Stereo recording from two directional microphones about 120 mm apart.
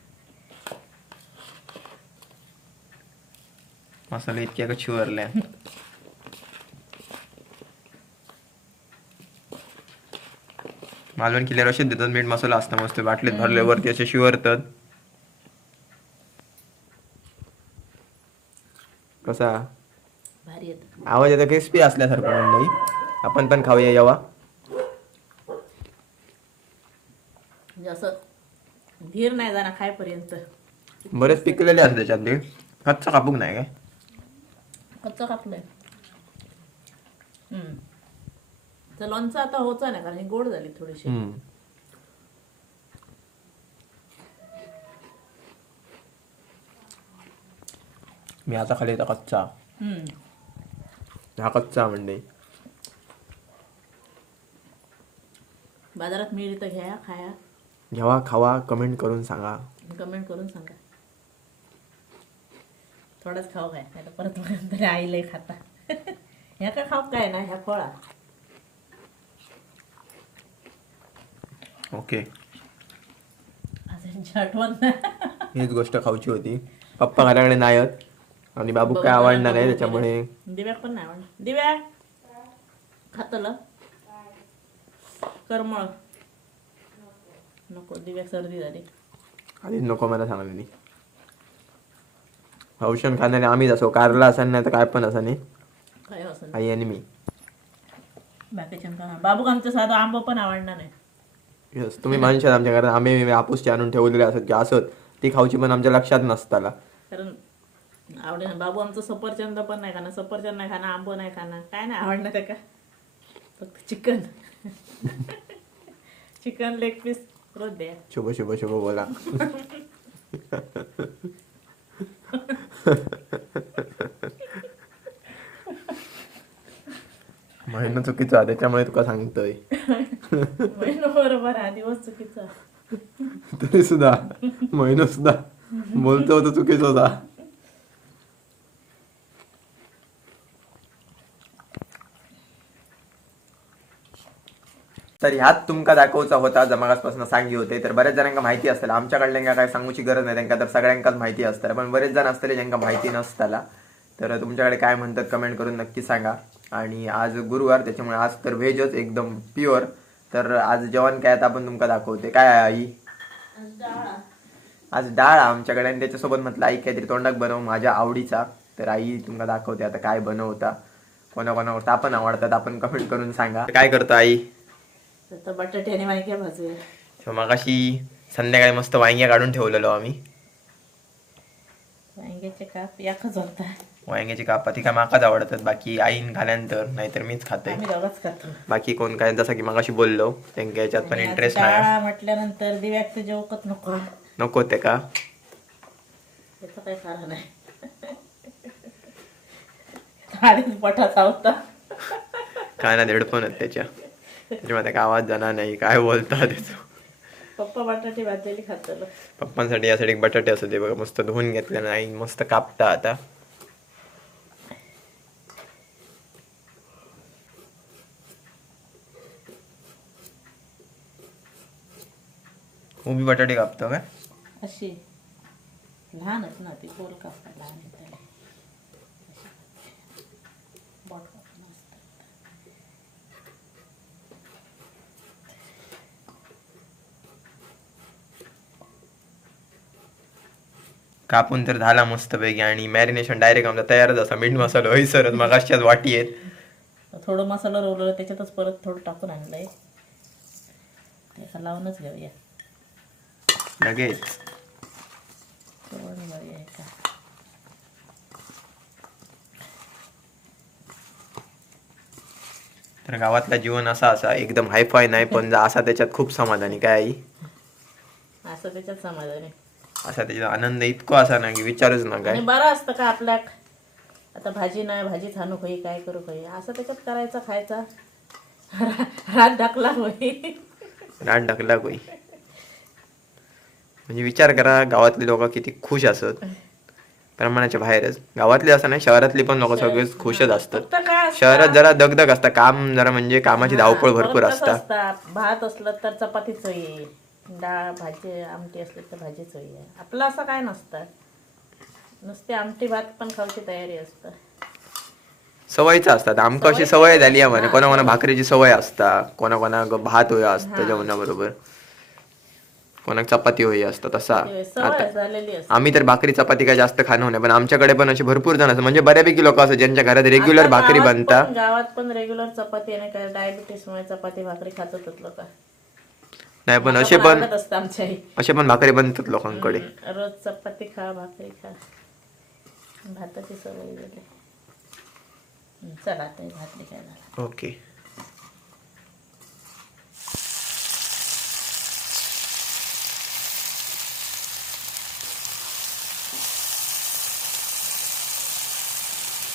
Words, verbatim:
मसाला इतक्या चिवरल्या मालवण किल्ल्यावर असेच देतात मीठ मसाला असता मस्त बाटलीत भरल्यावरती असे शिवरतात. कसा आवाज येतो क्रिस्पी असल्यासारखं मंडळी. आपण पण खाऊया यावा. धीर नाही जाणार खायपर्यंत. बरेच पिकलेले असते त्याच्यातले. कच्चा कापूक नाही काय? कच्चा कापलाय. हम्म तर लोणचं आता होत नाही कारण हे गोड झाली थोडीशी. मी आता खाली येतो कच्चा. हा कच्चा म्हणजे बाजारात मिळतं घ्या खाया घ्यावा खावा. कमेंट करून सांगा. कमेंट करून सांगा. थोडाच खाऊ काय नाही तर परत आईला खाता. ह्या का खाऊ काय ना ह्या फळा. ओके आठवण हीच गोष्ट खाऊची होती. पप्पा घराकडे नाही आहेत आणि बाबू काय आवडणार आहे त्याच्यामुळे. दिव्या पण नाही आवडणार. दिव्या खातलं करमळ नको. दिव्या सर्दी झाली आधी नको मला सांगली. औषध खाणारे आम्हीच असो. कारला असं नाही तर काय पण असं नाही. काय असं आई आणि मी बाकीच्या बाबू आमचं साधं आंबा पण आवडणार नाही. यस तुम्ही म्हणशात आमच्या घरात आंबे मी हापूसचे आणून ठेवलेले असत की असत ती खाऊची पण आमच्या लक्षात नसताला. कारण आवडे ना बाबू आमचं सफरचंद पण नाही खाणार. सफरचंद नाही खाणार. आंबो नाही खाणार. काय नाही आवडणार त्या का फक्त चिकन. चिकन लेग पीस रोज द्या. शुभ शुभ शुभ बोला. महिना चुकीचा त्याच्यामुळे तुका सांगतोय. महिना बरोबर हा दिवस चुकीचा तरी सुद्धा महिना सुद्धा बोलतो होतो चुकीचा होता. तर ह्यात तुमका दाखवचा होता जमागासपासून सांगी होते. तर बऱ्याच जणांना माहिती असताना आमच्याकडल्या काय सांगूची गरज नाही त्यांना तर सगळ्यांकाच माहिती असतं. पण बरेच जण असतले ज्यांना माहिती नसताला. तर तुमच्याकडे काय म्हणतात कमेंट करून नक्की सांगा. आणि आज गुरुवार त्याच्यामुळे आज तर व्हेजच एकदम प्युअर. तर आज जेवण काय आता आपण तुमका दाखवते. काय आहे आई? आज डाळ आमच्याकडे. आणि त्याच्यासोबत म्हटलं आई काहीतरी तोंडाक बनव माझ्या आवडीचा. तर आई तुमका दाखवते आता काय बनवता. कोणा कोणावर आपण आवडतात आपण कमेंट करून सांगा. काय करतो आई? बटाटे आणि वांग्या भाजी. मगाशी संध्याकाळी मस्त वांग्या काढून ठेवलेलो आम्ही. वांग्याचे काप याकच होता. वांग्याची कापा ती काय माकाच आवडतात, बाकी आईन खाल्यानंतर नाहीतर मीच खाते. बाकी कोण काय जसं की मगाशी बोललो त्यांच्या याच्यात पण इंटरेस्ट नाही म्हटल्यानंतर दिव्याक तुझ्या ओकत नको नको ते का त्याचं काही खरं नाही. आधीच पठाचा होता काय ना हेडफोन आहेत त्याच्या त्याच्यामध्ये काय आवाज जाणार नाही काय बोलता त्याचं. पप्पा बटाटे भाजलेली खातात. पप्पांसाठी यासाठी बटाटे असू दे बघा मस्त धुवून घेतले नाही मस्त कापता आता. उभी बटाटे कापतो काय अशी लहानच ना ती गोल कापता लहान येतात कापून तर झाला मस्त पैकी आणि मॅरिनेशन डायरेक्ट आमचा तयारच असा. मीठ मसाला हयसरच मग अशाच वाटी आहेत थोडं मसाला रोवलं त्याच्यातच परत थोडं टाकून आणलंय त्याला लावूनच घेऊया लगेच. तर गावातला जीवन असा असा एकदम हायफाय नाही पण असा त्याच्यात खूप समाधानी काय आई असं त्याच्यात समाधानी असा त्याचा आनंद इतका असा ना की विचारूच नका. आणि बरं असतं का आपल्या आता भाजी नाही भाजी छानू होई काय करू होई असं त्याच्यात करायचं खायचा रात ढकला होई रात ढकला होई म्हणजे विचार करा गावातली लोक किती खुश असत प्रमाणाच्या बाहेरच. गावातली असं नाही शहरातली पण लोक सगळे खुशच असतात. शहरात जरा दगदग असतात काम जरा म्हणजे कामाची धावपळ भरपूर असतात. भात असलं तर चपातीच येईल डाळ भाजी आमटी असली तर भाजीच होई आपलं असं काय नसतं नुसते आमटी भात पण खायची तयारी असतं. सवयीच असतात आमका अशी सवय झाली आहे म्हणे कोणा कोणा भाकरीची सवय असता कोणा कोणा भात होया असतं जेवणाबरोबर कोणाक चपाती होई असतं तसा. आम्ही तर भाकरी चपाती काय जास्त खाणं नाही पण आमच्याकडे पण असे भरपूर जण असतात म्हणजे बऱ्यापैकी लोक असतात ज्यांच्या घरात रेग्युलर भाकरी बनतात. गावात पण रेग्युलर चपाती आणि काय डायबिटीस मुळे चपाती भाकरी खातातच लोक नाही पण असे पण असे पण भाकरी बनतात लोकांकडे रोज चपाती खा भाकरी खा भाताची सवय झाली. चला ते भाकरी काय झाला ओके.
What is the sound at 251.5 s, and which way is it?
Speech, 45° right (ahead or behind).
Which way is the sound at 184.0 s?
5° right (ahead or behind).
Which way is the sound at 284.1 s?
35° right (ahead or behind).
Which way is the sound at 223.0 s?
5° right (ahead or behind).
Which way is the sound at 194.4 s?
10° right (ahead or behind).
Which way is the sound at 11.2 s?
25° right (ahead or behind).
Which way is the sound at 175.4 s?
45° right (ahead or behind).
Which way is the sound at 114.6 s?
50° right (ahead or behind).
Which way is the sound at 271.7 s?
20° right (ahead or behind).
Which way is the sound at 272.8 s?
35° right (ahead or behind).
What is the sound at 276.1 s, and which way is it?
Speech, 25° right (ahead or behind).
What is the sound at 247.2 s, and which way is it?
Speech, 50° right (ahead or behind).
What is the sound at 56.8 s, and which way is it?
Speech, 40° right (ahead or behind).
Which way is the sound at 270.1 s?
10° right (ahead or behind).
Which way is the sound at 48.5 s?
40° right (ahead or behind).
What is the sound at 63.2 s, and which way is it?
A woman's voice, 60° right (ahead or behind).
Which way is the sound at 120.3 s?
35° right (ahead or behind).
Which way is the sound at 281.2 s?
30° right (ahead or behind).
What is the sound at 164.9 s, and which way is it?
Speech, 20° right (ahead or behind).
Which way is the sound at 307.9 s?
20° right (ahead or behind).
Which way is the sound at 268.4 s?
35° right (ahead or behind).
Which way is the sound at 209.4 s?
10° right (ahead or behind).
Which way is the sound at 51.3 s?
30° right (ahead or behind).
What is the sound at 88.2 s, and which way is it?
Speech, 50° right (ahead or behind).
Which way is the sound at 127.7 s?
30° right (ahead or behind).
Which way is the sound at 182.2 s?
55° right (ahead or behind).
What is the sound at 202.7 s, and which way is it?
Speech, 10° right (ahead or behind).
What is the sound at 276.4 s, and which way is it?
A woman's voice, 35° right (ahead or behind).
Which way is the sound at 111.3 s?
35° right (ahead or behind).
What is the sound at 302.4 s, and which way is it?
Speech, 40° right (ahead or behind).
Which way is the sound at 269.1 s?
40° right (ahead or behind).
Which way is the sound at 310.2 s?
30° right (ahead or behind).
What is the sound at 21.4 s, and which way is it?
Speech, 45° right (ahead or behind).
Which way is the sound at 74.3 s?
45° right (ahead or behind).